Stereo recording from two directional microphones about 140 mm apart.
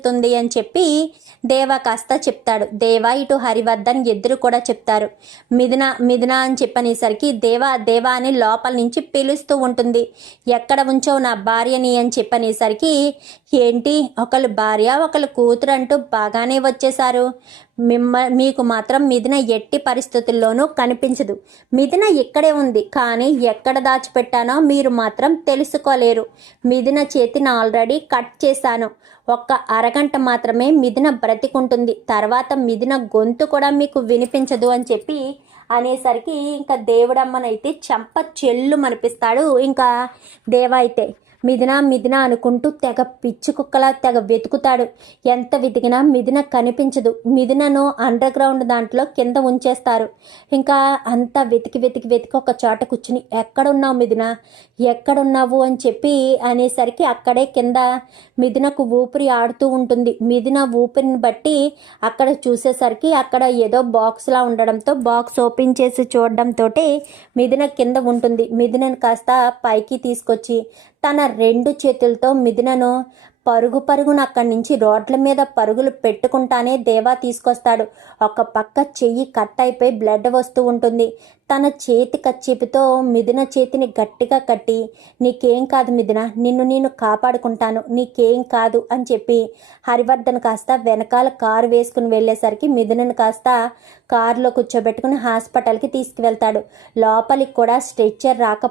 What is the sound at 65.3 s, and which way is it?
A woman's voice, 10° right (ahead or behind).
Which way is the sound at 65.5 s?
25° right (ahead or behind).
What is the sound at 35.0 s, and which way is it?
A woman's voice, 50° right (ahead or behind).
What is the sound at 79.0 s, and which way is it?
Speech, 25° right (ahead or behind).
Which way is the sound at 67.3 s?
10° right (ahead or behind).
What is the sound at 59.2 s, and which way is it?
Speech, 30° right (ahead or behind).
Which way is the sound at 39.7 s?
15° right (ahead or behind).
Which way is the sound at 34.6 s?
30° right (ahead or behind).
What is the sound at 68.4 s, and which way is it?
Speech, 20° right (ahead or behind).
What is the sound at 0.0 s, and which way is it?
A woman's voice, 25° right (ahead or behind).